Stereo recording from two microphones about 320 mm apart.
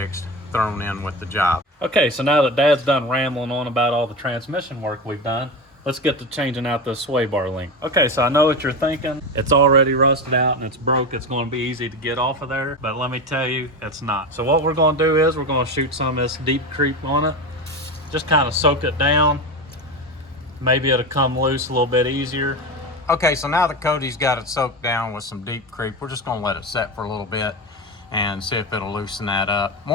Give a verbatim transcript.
thrown in with the job. Okay, so now that Dad's done rambling on about all the transmission work we've done, let's get to changing out the sway bar link. Okay, so I know what you're thinking. It's already rusted out and it's broke. It's going to be easy to get off of there, but let me tell you, it's not. So what we're going to do is we're going to shoot some of this deep creep on it. Just kind of soak it down. Maybe it'll come loose a little bit easier. Okay, so now that Cody's got it soaked down with some deep creep, we're just going to let it set for a little bit and see if it'll loosen that up.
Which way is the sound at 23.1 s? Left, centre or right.
Centre.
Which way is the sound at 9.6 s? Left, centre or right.
Right.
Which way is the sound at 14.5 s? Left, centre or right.
Centre.